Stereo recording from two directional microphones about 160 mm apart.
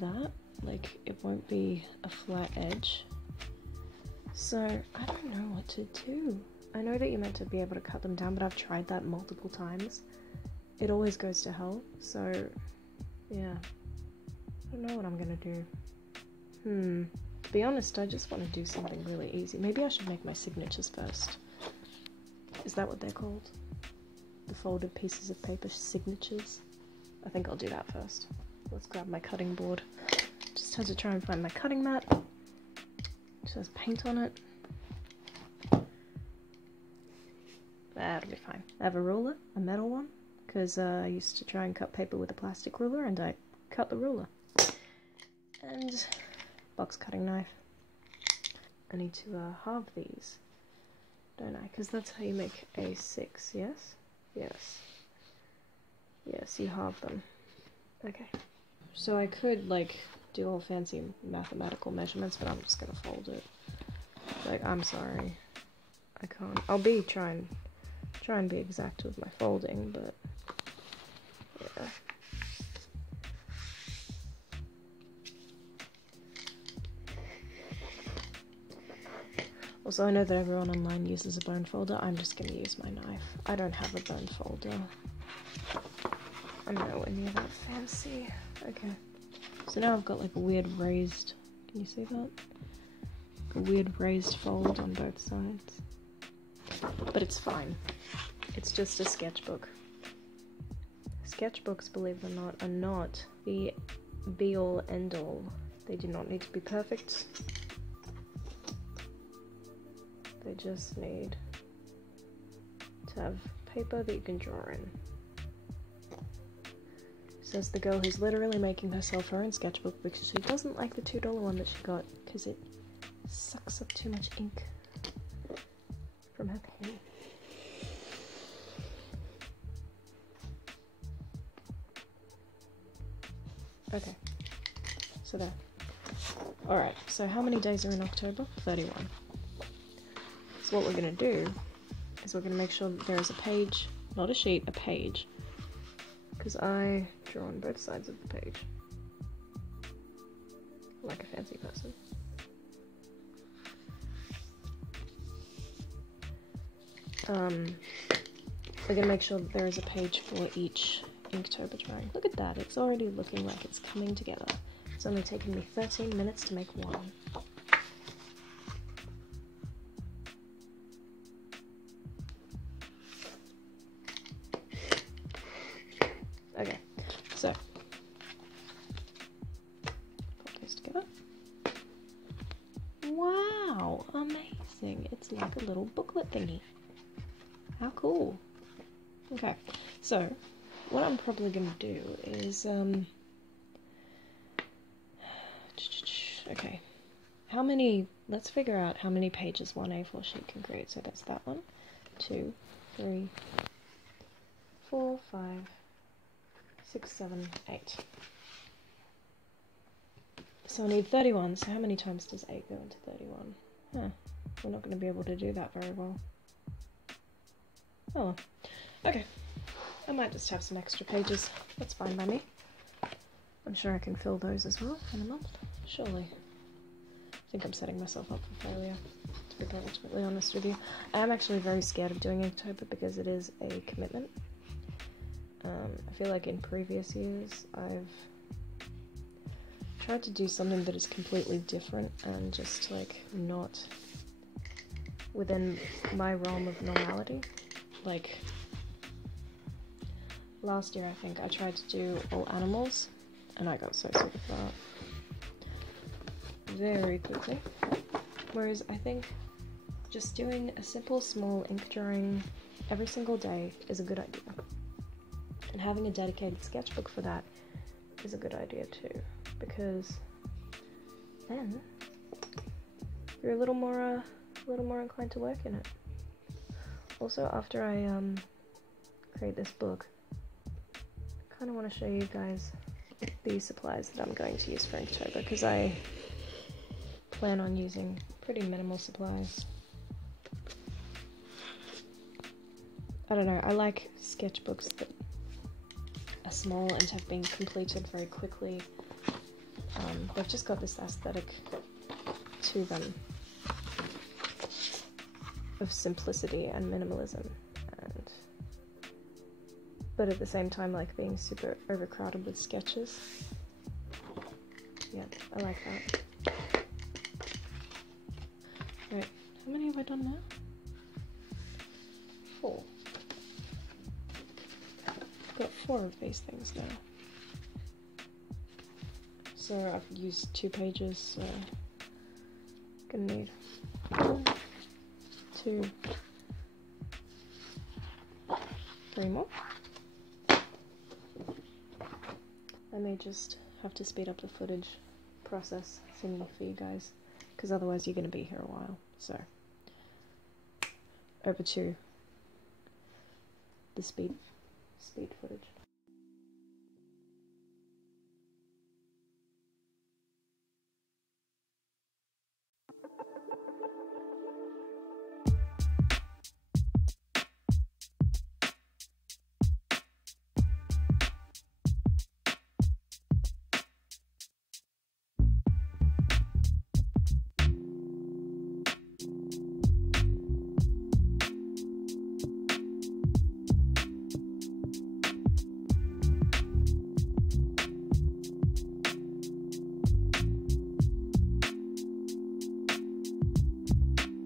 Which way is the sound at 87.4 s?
20° left (ahead or behind).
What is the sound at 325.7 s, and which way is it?
Speech, 40° left (ahead or behind).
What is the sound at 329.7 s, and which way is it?
Speech, 40° left (ahead or behind).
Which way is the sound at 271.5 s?
15° left (ahead or behind).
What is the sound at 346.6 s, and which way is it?
Speech, 25° left (ahead or behind).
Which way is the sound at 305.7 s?
20° left (ahead or behind).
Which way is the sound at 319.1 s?
40° left (ahead or behind).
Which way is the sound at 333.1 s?
15° left (ahead or behind).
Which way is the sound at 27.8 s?
15° right (ahead or behind).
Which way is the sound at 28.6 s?
Centre (ahead or behind).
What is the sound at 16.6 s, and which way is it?
Speech, 15° left (ahead or behind).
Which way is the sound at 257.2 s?
15° left (ahead or behind).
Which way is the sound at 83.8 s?
Centre (ahead or behind).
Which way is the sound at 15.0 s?
15° left (ahead or behind).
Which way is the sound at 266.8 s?
5° left (ahead or behind).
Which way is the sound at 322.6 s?
35° left (ahead or behind).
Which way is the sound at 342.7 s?
20° left (ahead or behind).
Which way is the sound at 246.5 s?
Centre (ahead or behind).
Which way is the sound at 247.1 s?
20° left (ahead or behind).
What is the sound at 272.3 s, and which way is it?
Music, 15° right (ahead or behind).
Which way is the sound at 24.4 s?
20° left (ahead or behind).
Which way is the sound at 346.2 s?
15° left (ahead or behind).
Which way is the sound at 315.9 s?
Centre (ahead or behind).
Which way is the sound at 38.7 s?
20° left (ahead or behind).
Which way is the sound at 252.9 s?
30° left (ahead or behind).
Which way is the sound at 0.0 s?
30° left (ahead or behind).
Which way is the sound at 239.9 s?
20° left (ahead or behind).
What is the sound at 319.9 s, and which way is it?
Music, 35° left (ahead or behind).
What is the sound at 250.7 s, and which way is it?
Speech, 35° left (ahead or behind).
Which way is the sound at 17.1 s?
Centre (ahead or behind).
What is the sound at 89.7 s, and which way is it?
Speech, 30° left (ahead or behind).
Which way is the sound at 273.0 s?
Centre (ahead or behind).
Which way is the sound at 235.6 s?
25° left (ahead or behind).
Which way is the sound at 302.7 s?
15° left (ahead or behind).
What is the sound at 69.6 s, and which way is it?
Speech, 25° left (ahead or behind).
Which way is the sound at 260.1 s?
45° left (ahead or behind).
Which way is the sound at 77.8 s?
15° right (ahead or behind).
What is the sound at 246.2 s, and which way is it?
Speech, 15° left (ahead or behind).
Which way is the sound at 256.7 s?
40° left (ahead or behind).